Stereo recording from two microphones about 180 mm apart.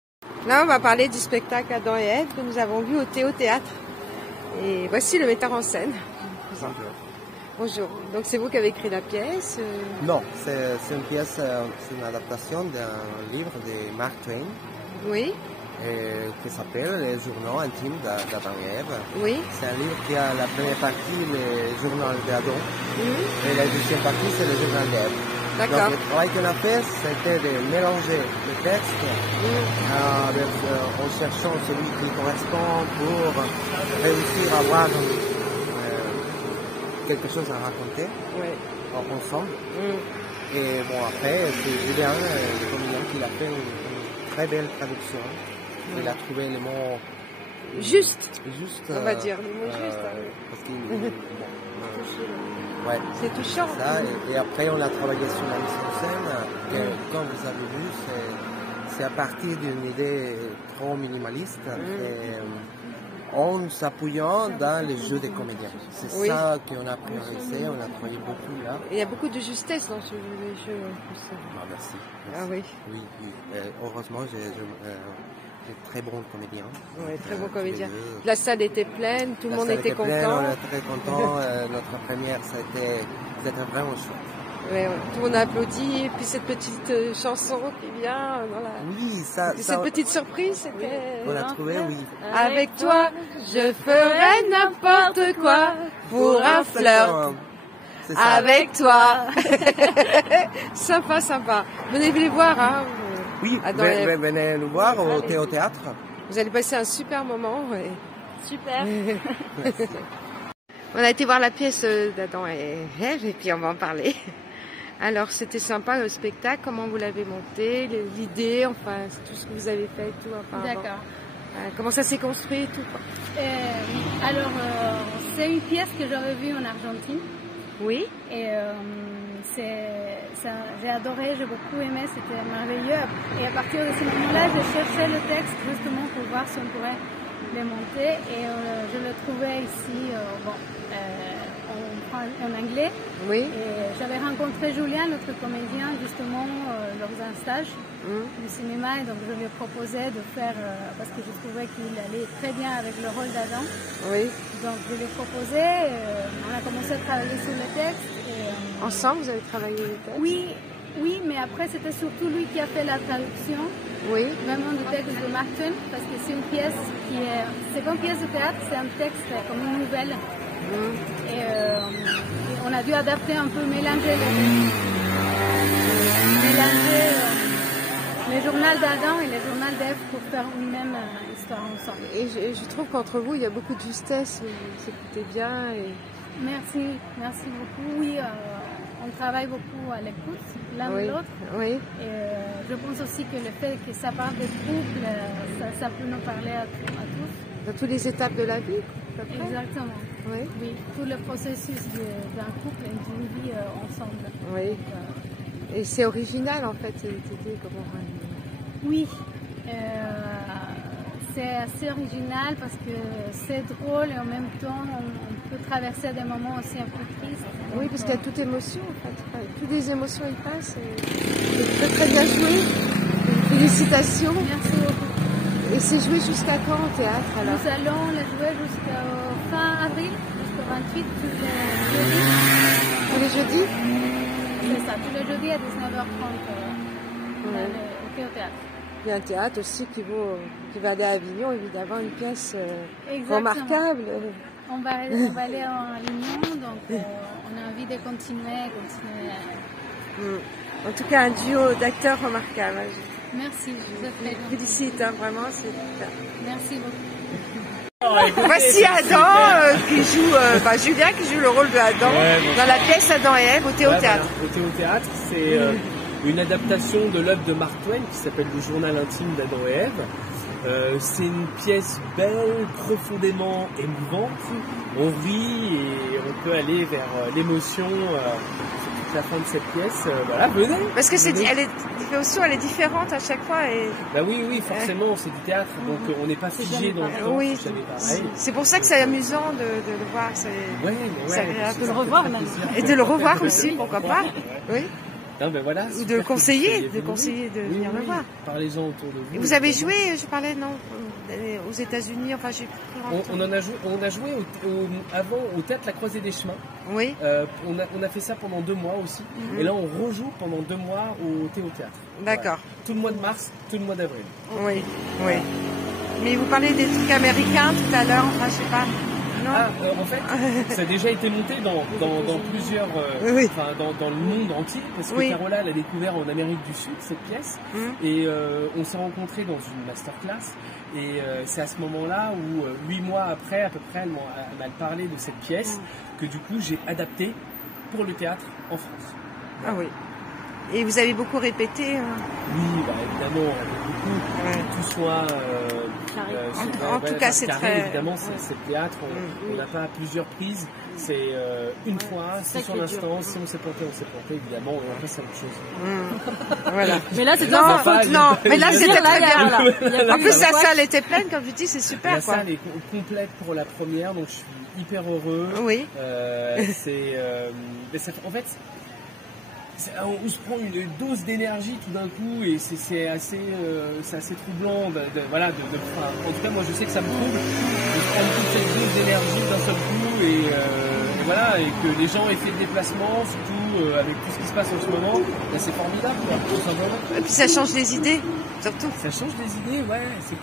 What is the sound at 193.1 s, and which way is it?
Speech, 10° right (ahead or behind).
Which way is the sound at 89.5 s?
Centre (ahead or behind).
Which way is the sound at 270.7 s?
15° right (ahead or behind).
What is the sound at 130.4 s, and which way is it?
A woman's voice, 10° right (ahead or behind).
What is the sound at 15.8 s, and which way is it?
Speech, 20° right (ahead or behind).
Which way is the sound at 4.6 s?
Centre (ahead or behind).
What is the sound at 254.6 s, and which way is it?
Speech, 10° right (ahead or behind).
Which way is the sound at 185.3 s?
15° right (ahead or behind).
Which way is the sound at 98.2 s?
Centre (ahead or behind).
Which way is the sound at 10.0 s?
20° right (ahead or behind).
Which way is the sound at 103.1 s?
15° right (ahead or behind).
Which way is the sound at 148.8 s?
10° right (ahead or behind).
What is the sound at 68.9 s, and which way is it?
Speech, 5° right (ahead or behind).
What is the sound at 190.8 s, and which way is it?
Speech, 10° right (ahead or behind).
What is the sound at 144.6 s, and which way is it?
Speech, 10° right (ahead or behind).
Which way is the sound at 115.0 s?
5° right (ahead or behind).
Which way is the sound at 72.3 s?
Centre (ahead or behind).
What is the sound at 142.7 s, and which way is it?
Speech, 10° right (ahead or behind).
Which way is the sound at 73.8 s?
20° right (ahead or behind).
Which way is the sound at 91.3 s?
20° right (ahead or behind).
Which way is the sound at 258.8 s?
Centre (ahead or behind).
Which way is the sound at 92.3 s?
5° right (ahead or behind).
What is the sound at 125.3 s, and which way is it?
A woman's voice, 10° right (ahead or behind).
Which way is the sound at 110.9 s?
5° right (ahead or behind).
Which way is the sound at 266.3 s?
15° right (ahead or behind).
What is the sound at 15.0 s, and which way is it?
Speech, centre (ahead or behind).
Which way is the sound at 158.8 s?
15° right (ahead or behind).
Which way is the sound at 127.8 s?
10° right (ahead or behind).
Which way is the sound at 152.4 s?
10° right (ahead or behind).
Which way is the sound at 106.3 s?
Centre (ahead or behind).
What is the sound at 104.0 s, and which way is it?
A man's voice, 15° right (ahead or behind).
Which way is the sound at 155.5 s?
10° right (ahead or behind).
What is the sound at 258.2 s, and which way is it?
Speech, 15° right (ahead or behind).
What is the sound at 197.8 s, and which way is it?
Speech, 15° right (ahead or behind).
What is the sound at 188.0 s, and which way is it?
Speech, 10° right (ahead or behind).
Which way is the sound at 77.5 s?
Centre (ahead or behind).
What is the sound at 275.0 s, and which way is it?
Speech, 15° right (ahead or behind).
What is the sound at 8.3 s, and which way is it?
Speech, 10° right (ahead or behind).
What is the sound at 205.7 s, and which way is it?
Speech, 15° right (ahead or behind).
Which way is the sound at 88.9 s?
20° right (ahead or behind).